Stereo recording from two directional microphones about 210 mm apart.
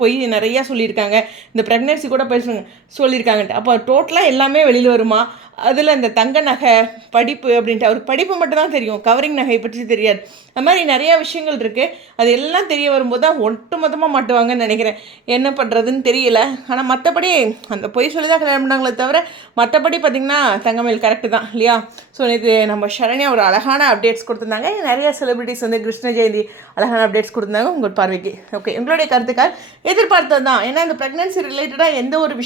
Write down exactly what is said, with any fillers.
போய் நிறையா சொல்லியிருக்காங்க, இந்த ப்ரெக்னென்சி கூட பேசுங்க சொல்லியிருக்காங்கன்ட்டு. அப்போ டோட்டலாக எல்லாமே வெளியில் வருமா? அதில் இந்த தங்க நகை படிப்பு அப்படின்ட்டு அவருக்கு படிப்பு மட்டும்தான் தெரியும், கவரிங் நகை பற்றி தெரியாது. அது மாதிரி நிறையா விஷயங்கள் இருக்குது. அது எல்லாம் தெரிய வரும்போது தான் ஒட்டு மொத்தமாக மாட்டுவாங்கன்னு நினைக்கிறேன். என்ன பண்ணுறதுன்னு தெரியல. ஆனால் மற்றபடி அந்த பொய் சொல்லி தான் கல்யாணம் பண்ணாங்களே தவிர மற்றபடி பார்த்திங்கன்னா தங்கமயில் கரெக்டு தான் இல்லையா? ஸோ இது நம்ம ஷரண்யா ஒரு அழகான அப்டேட்ஸ் கொடுத்துருந்தாங்க. நிறையா செலிபிரிட்டிஸ் வந்து கிருஷ்ண ஜெயந்தி அழகான அப்டேட்ஸ் கொடுத்துருந்தாங்க உங்கள் பார்வைக்கு. ஓகே, உங்களுடைய கருத்துக்கார் எதிர்பார்த்தது தான். ஏன்னா இந்த ப்ரெக்னென்சி ரிலேட்டடாக எந்த ஒரு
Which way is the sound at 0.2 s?
30° right (ahead or behind).